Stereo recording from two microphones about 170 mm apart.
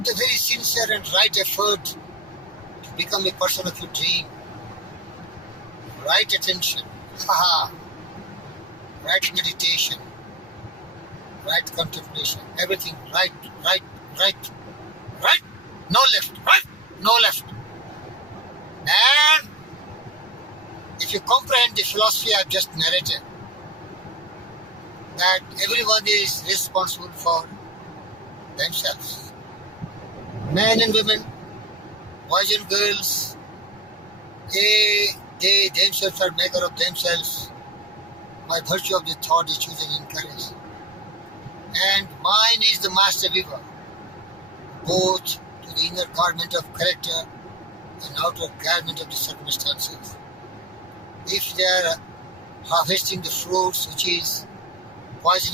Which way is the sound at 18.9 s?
Centre (ahead or behind).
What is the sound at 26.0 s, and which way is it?
Speech, 5° left (ahead or behind).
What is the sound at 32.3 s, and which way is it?
Speech, 5° left (ahead or behind).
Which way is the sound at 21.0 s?
5° left (ahead or behind).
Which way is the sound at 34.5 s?
5° left (ahead or behind).